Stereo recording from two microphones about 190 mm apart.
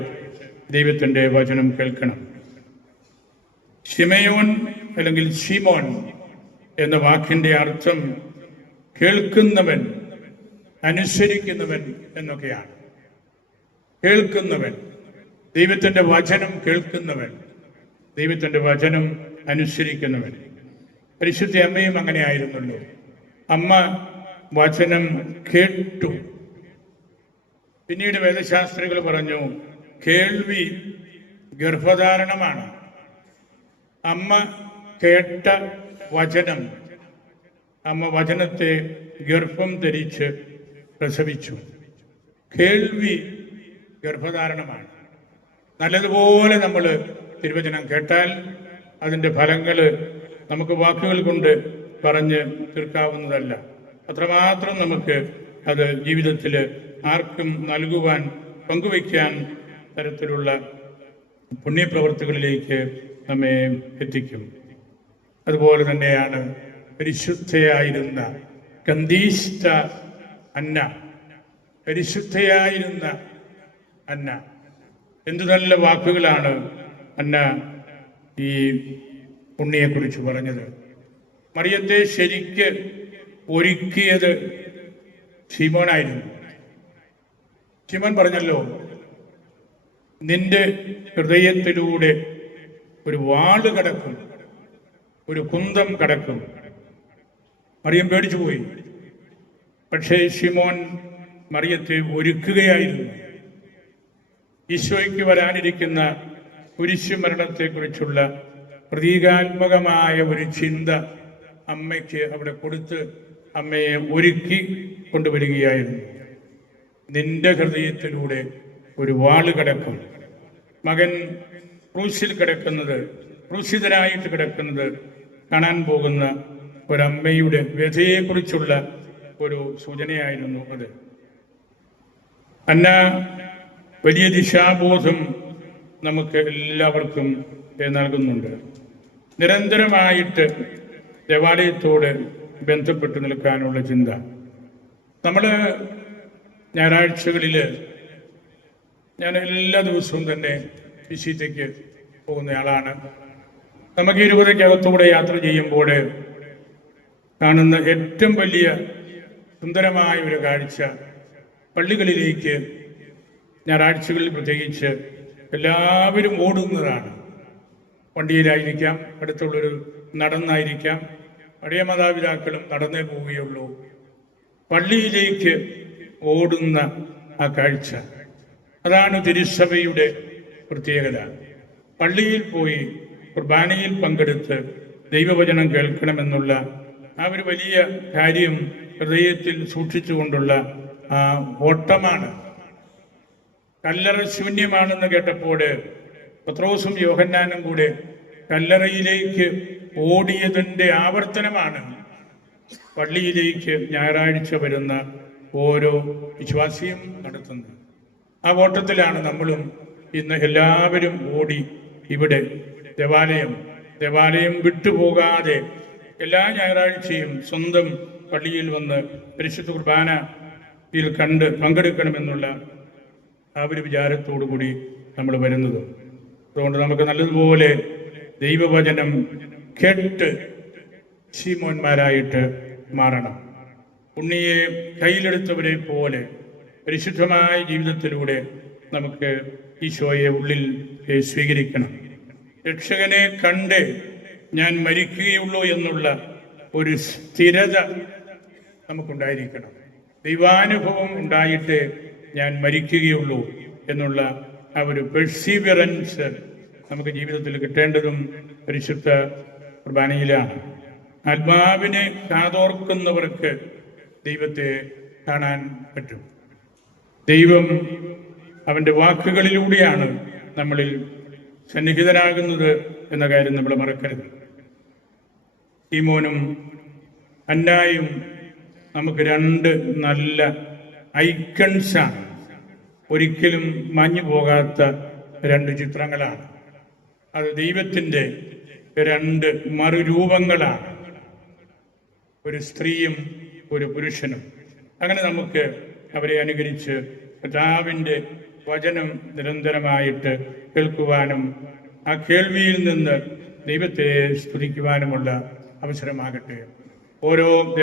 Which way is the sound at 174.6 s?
45° left (ahead or behind).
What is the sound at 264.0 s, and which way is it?
A man's voice, 45° left (ahead or behind).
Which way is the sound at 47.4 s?
45° left (ahead or behind).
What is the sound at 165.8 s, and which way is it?
A man's voice, 45° left (ahead or behind).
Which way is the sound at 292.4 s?
45° left (ahead or behind).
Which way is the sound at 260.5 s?
45° left (ahead or behind).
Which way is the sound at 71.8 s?
45° left (ahead or behind).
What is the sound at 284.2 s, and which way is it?
A man's voice, 45° left (ahead or behind).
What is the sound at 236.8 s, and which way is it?
A man's voice, 45° left (ahead or behind).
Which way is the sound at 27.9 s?
45° left (ahead or behind).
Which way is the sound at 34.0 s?
45° left (ahead or behind).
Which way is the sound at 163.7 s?
45° left (ahead or behind).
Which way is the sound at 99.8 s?
45° left (ahead or behind).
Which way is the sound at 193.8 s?
45° left (ahead or behind).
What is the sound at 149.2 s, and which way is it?
A man's voice, 45° left (ahead or behind).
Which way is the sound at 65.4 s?
45° left (ahead or behind).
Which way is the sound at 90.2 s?
45° left (ahead or behind).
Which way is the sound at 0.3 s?
45° left (ahead or behind).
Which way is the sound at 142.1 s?
45° left (ahead or behind).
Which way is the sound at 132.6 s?
45° left (ahead or behind).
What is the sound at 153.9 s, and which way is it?
A man's voice, 45° left (ahead or behind).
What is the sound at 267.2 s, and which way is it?
A man's voice, 45° left (ahead or behind).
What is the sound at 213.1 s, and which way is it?
A man's voice, 45° left (ahead or behind).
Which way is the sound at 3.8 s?
45° left (ahead or behind).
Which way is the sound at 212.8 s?
45° left (ahead or behind).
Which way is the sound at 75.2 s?
45° left (ahead or behind).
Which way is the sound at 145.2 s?
45° left (ahead or behind).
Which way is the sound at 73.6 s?
45° left (ahead or behind).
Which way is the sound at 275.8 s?
45° left (ahead or behind).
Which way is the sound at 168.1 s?
45° left (ahead or behind).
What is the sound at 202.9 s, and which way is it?
A man's voice, 45° left (ahead or behind).